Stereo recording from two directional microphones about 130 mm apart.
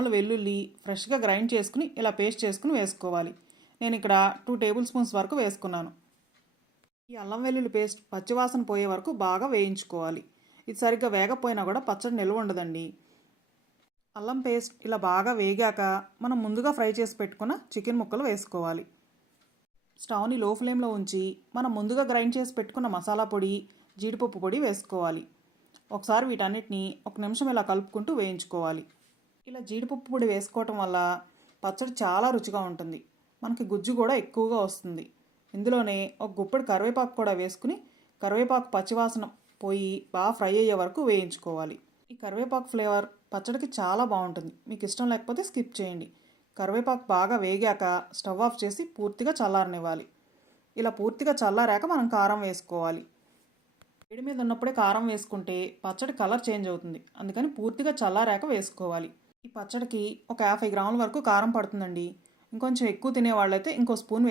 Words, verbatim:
వెల్లుల్లి ఫ్రెష్గా గ్రైండ్ చేసుకుని ఇలా పేస్ట్ చేసుకుని వేసుకోవాలి. నేను ఇక్కడ టూ టేబుల్ స్పూన్స్ వరకు వేసుకున్నాను. ఈ అల్లం వెల్లుల్లి పేస్ట్ పచ్చివాసన పోయే వరకు బాగా వేయించుకోవాలి. ఇది సరిగ్గా వేగపోయినా కూడా పచ్చడి నిల్వ ఉండదండి. అల్లం పేస్ట్ ఇలా బాగా వేగాక మనం ముందుగా ఫ్రై చేసి పెట్టుకున్న చికెన్ ముక్కలు వేసుకోవాలి. స్టవ్ని లో ఫ్లేమ్లో ఉంచి మనం ముందుగా గ్రైండ్ చేసి పెట్టుకున్న మసాలా పొడి, జీడిపప్పు పొడి వేసుకోవాలి. ఒకసారి వీటన్నిటిని ఒక నిమిషం ఇలా కలుపుకుంటూ వేయించుకోవాలి. ఇలా జీడిపప్పు పొడి వేసుకోవటం వల్ల పచ్చడి చాలా రుచిగా ఉంటుంది. మనకి గుజ్జు కూడా ఎక్కువగా వస్తుంది. ఇందులోనే ఒక గుప్పెడు కరివేపాకు కూడా వేసుకుని కరివేపాకు పచ్చివాసన పోయి బాగా ఫ్రై అయ్యే వరకు వేయించుకోవాలి. ఈ కరివేపాకు ఫ్లేవర్ పచ్చడికి చాలా బాగుంటుంది. మీకు ఇష్టం లేకపోతే స్కిప్ చేయండి. కరివేపాకు బాగా వేగాక స్టవ్ ఆఫ్ చేసి పూర్తిగా చల్లారనివ్వాలి. ఇలా పూర్తిగా చల్లారాక మనం కారం వేసుకోవాలి. వేడి మీద ఉన్నప్పుడే కారం వేసుకుంటే పచ్చడి కలర్ చేంజ్ అవుతుంది. అందుకని పూర్తిగా చల్లారాక వేసుకోవాలి. ఈ పచ్చడికి ఒక యాభై గ్రాముల వరకు కారం పడుతుందండి. ఇంకొంచెం ఎక్కువ తినే వాళ్ళైతే ఇంకో స్పూన్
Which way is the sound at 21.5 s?
30° right (ahead or behind).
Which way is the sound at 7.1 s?
35° right (ahead or behind).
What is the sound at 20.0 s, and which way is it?
Speech, 35° right (ahead or behind).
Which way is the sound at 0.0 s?
35° right (ahead or behind).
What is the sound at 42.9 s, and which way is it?
Speech, 35° right (ahead or behind).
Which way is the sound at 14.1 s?
30° right (ahead or behind).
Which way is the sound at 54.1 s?
40° right (ahead or behind).